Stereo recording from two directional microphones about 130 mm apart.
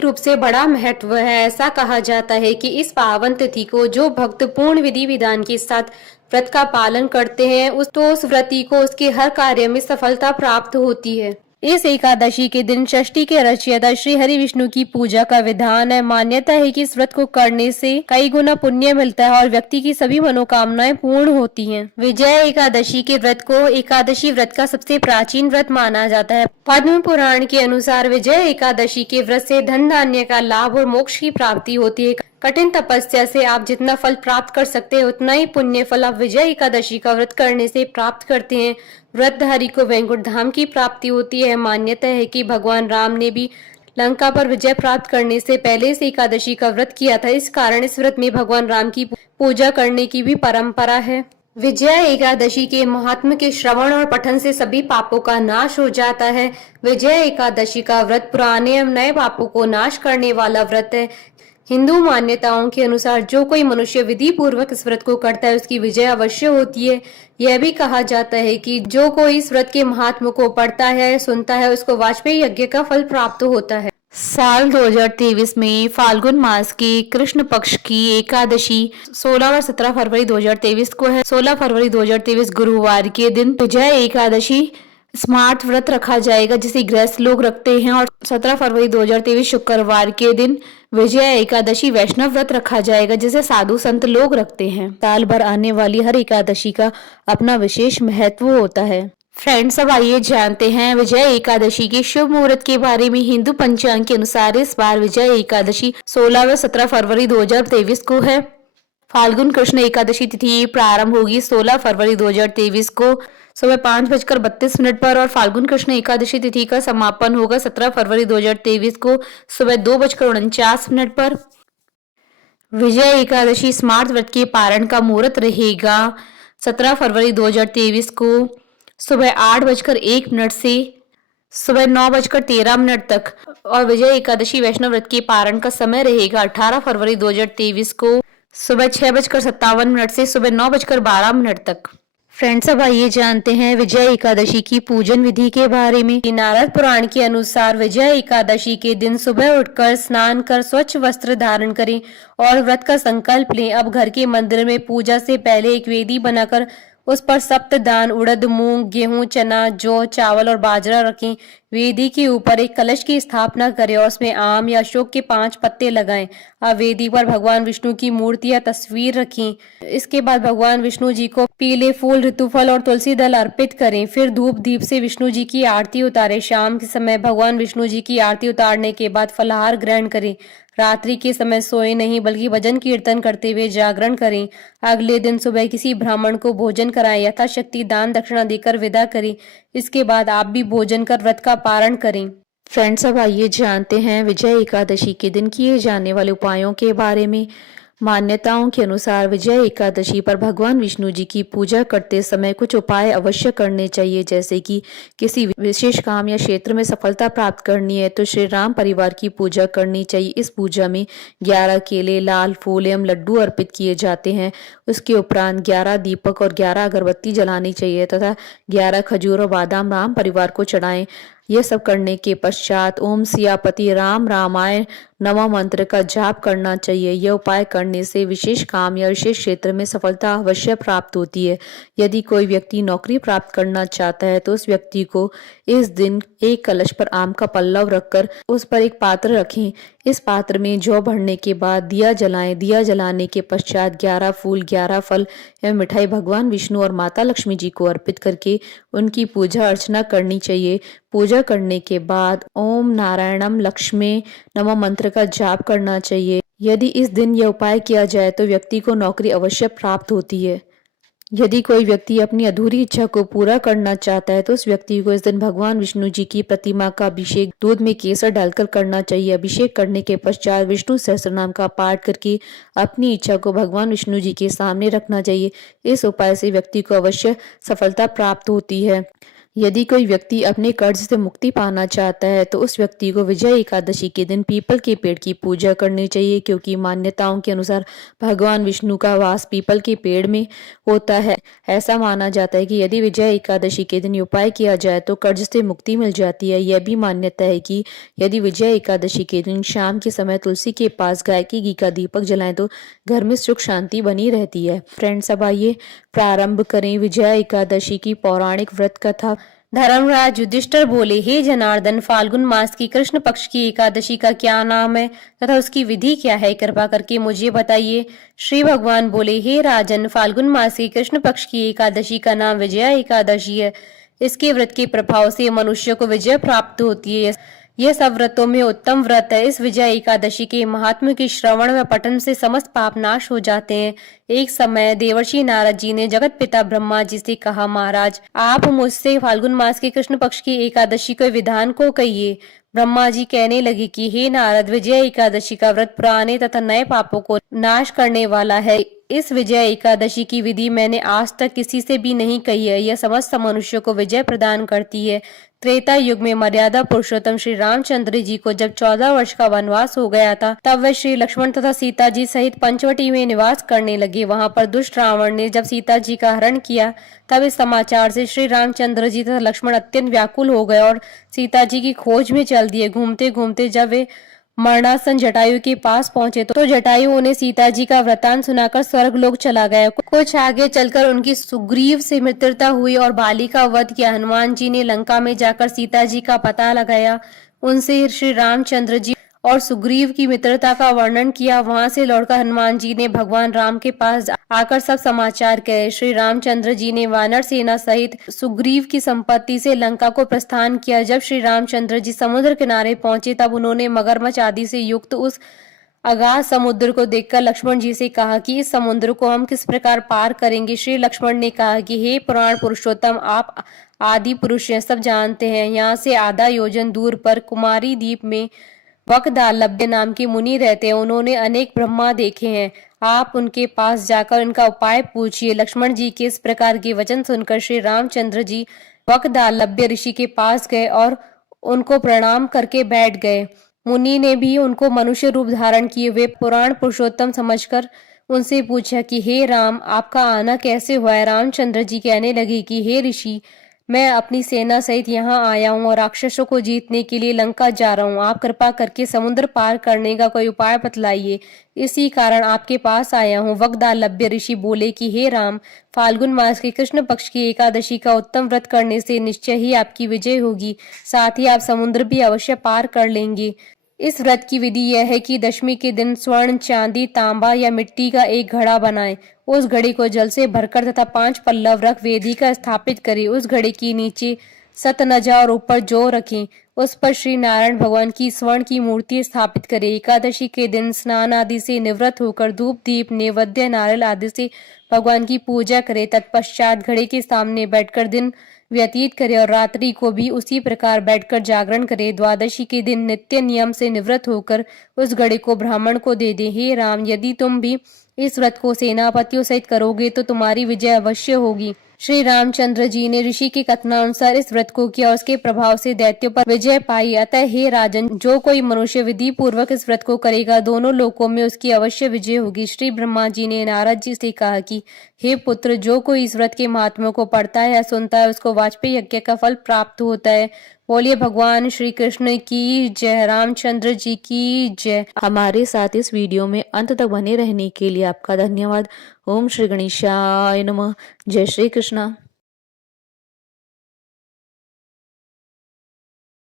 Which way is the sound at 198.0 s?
20° left (ahead or behind).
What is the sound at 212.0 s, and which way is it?
A woman's voice, 55° left (ahead or behind).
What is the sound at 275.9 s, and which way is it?
A woman's voice, 55° left (ahead or behind).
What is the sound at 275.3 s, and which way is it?
A woman's voice, 15° left (ahead or behind).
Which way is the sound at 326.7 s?
55° left (ahead or behind).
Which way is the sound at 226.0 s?
50° left (ahead or behind).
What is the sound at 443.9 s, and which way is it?
A woman's voice, 40° left (ahead or behind).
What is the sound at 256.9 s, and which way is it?
A woman's voice, 55° left (ahead or behind).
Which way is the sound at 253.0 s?
60° left (ahead or behind).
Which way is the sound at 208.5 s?
20° left (ahead or behind).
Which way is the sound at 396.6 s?
45° left (ahead or behind).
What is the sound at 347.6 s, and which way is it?
A woman's voice, 50° left (ahead or behind).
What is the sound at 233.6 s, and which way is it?
Speech, 55° left (ahead or behind).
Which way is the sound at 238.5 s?
55° left (ahead or behind).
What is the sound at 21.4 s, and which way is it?
Speech, 45° left (ahead or behind).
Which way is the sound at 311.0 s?
55° left (ahead or behind).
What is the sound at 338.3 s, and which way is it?
A woman's voice, 30° left (ahead or behind).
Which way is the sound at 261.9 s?
75° left (ahead or behind).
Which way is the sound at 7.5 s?
35° left (ahead or behind).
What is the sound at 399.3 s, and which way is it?
A woman's voice, 45° left (ahead or behind).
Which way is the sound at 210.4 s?
55° left (ahead or behind).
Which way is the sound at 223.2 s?
55° left (ahead or behind).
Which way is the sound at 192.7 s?
60° left (ahead or behind).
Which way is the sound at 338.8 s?
50° left (ahead or behind).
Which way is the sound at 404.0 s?
45° left (ahead or behind).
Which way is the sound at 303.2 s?
50° left (ahead or behind).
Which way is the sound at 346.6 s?
35° left (ahead or behind).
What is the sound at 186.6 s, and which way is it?
Speech, 45° left (ahead or behind).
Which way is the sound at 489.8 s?
40° left (ahead or behind).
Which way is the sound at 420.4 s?
45° left (ahead or behind).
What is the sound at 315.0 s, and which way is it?
A woman's voice, 55° left (ahead or behind).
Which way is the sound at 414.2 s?
40° left (ahead or behind).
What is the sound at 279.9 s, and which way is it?
Speech, 55° left (ahead or behind).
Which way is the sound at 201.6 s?
60° left (ahead or behind).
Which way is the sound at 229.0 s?
50° left (ahead or behind).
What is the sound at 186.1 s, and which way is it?
A woman's voice, 30° left (ahead or behind).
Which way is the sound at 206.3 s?
55° left (ahead or behind).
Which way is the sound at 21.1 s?
30° left (ahead or behind).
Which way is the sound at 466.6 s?
40° left (ahead or behind).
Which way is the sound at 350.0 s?
50° left (ahead or behind).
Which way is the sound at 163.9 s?
45° left (ahead or behind).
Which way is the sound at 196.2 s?
70° left (ahead or behind).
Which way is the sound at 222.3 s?
60° left (ahead or behind).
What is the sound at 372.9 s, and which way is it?
A woman's voice, 30° left (ahead or behind).